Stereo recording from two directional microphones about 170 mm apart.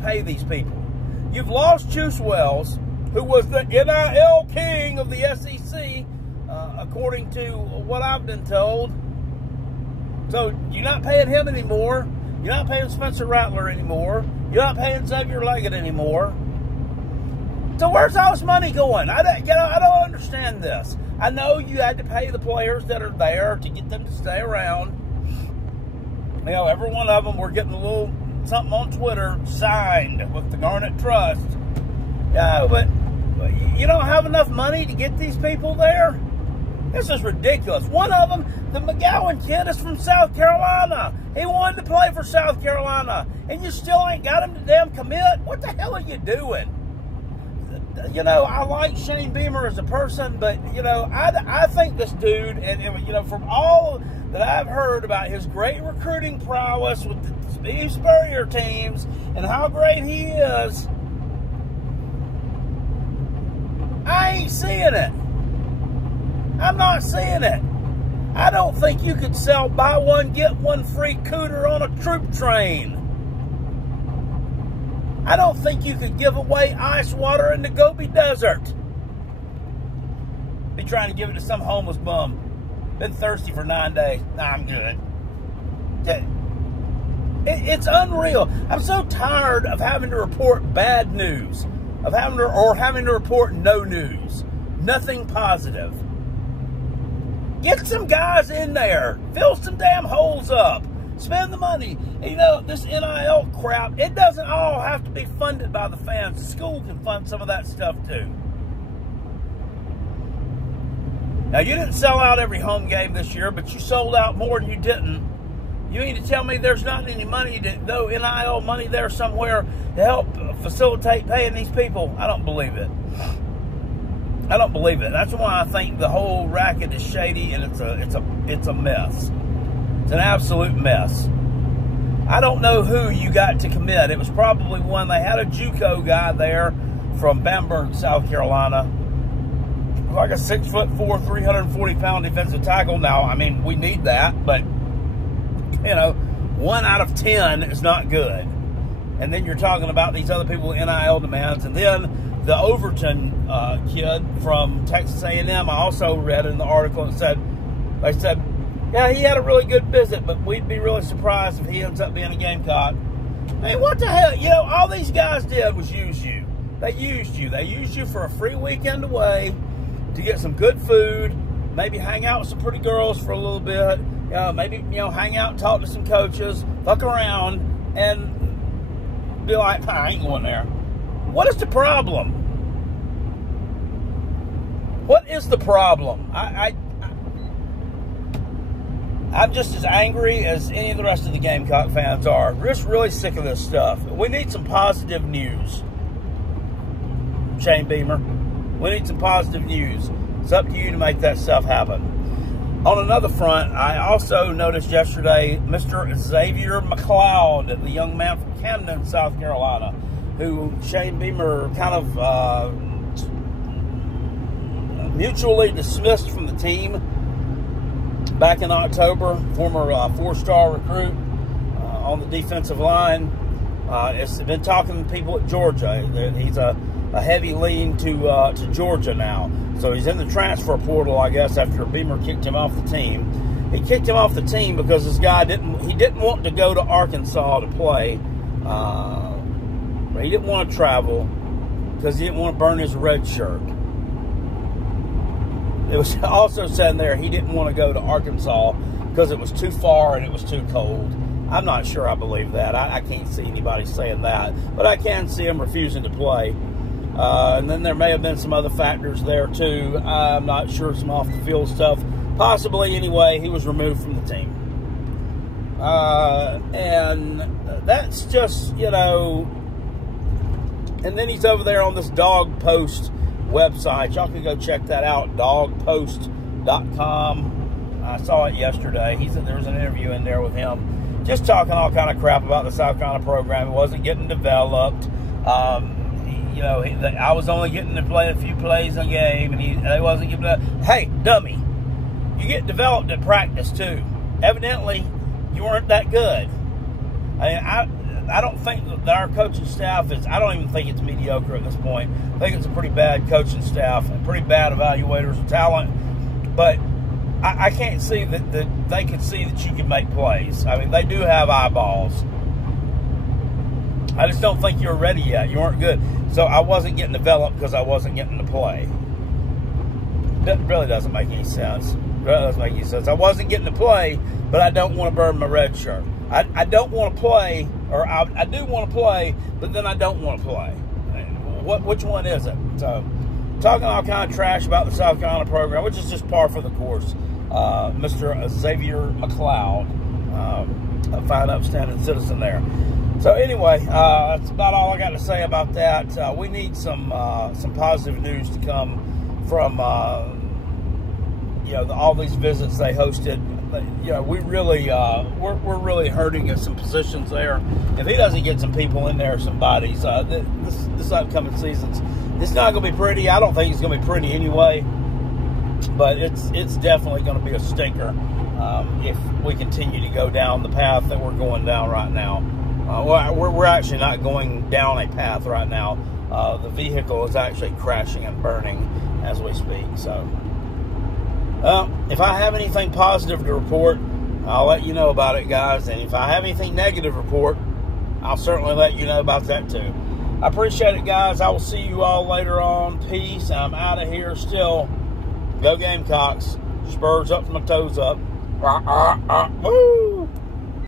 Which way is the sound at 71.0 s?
15° left (ahead or behind).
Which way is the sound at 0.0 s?
15° left (ahead or behind).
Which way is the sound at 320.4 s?
20° left (ahead or behind).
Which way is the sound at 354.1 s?
15° left (ahead or behind).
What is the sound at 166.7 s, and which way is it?
Speech, 15° left (ahead or behind).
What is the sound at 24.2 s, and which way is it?
Speech, 20° left (ahead or behind).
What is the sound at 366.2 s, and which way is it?
Speech, 25° left (ahead or behind).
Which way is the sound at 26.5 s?
20° left (ahead or behind).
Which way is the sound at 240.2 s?
20° left (ahead or behind).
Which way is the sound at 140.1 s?
15° left (ahead or behind).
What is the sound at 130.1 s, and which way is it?
Speech, 10° left (ahead or behind).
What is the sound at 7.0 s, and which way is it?
Speech, 20° left (ahead or behind).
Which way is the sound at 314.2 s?
10° left (ahead or behind).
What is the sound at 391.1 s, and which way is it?
Speech, 30° left (ahead or behind).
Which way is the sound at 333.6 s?
20° left (ahead or behind).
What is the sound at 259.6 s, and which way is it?
Speech, 35° left (ahead or behind).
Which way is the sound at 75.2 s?
15° left (ahead or behind).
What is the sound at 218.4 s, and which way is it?
Speech, 20° left (ahead or behind).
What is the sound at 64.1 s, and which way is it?
A woman's voice, 15° left (ahead or behind).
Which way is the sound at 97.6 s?
20° left (ahead or behind).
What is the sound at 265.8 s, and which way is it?
Speech, 30° left (ahead or behind).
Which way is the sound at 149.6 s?
20° left (ahead or behind).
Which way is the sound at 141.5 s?
20° left (ahead or behind).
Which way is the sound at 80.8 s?
20° left (ahead or behind).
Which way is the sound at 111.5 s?
15° left (ahead or behind).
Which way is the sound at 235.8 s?
20° left (ahead or behind).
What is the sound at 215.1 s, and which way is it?
Speech, 20° left (ahead or behind).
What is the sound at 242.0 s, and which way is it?
Speech, 20° left (ahead or behind).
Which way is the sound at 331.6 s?
20° left (ahead or behind).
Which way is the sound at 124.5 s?
15° left (ahead or behind).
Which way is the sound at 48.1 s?
15° left (ahead or behind).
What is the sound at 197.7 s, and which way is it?
Speech, 15° left (ahead or behind).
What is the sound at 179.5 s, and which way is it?
Speech, 20° left (ahead or behind).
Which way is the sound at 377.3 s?
20° left (ahead or behind).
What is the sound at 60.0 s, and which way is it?
Speech, 15° left (ahead or behind).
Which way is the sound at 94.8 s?
20° left (ahead or behind).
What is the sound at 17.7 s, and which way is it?
Speech, 15° left (ahead or behind).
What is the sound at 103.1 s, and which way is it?
Speech, 25° left (ahead or behind).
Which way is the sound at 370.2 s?
20° left (ahead or behind).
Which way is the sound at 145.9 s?
20° left (ahead or behind).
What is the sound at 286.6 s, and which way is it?
Speech, 10° left (ahead or behind).